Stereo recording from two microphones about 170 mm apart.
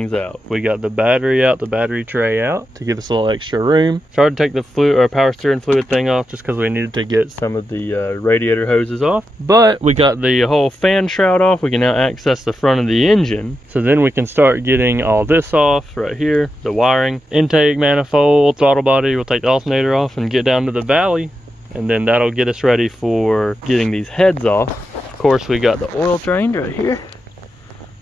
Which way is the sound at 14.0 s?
15° right (ahead or behind).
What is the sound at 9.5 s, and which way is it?
Speech, 20° right (ahead or behind).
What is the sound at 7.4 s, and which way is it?
Speech, 15° left (ahead or behind).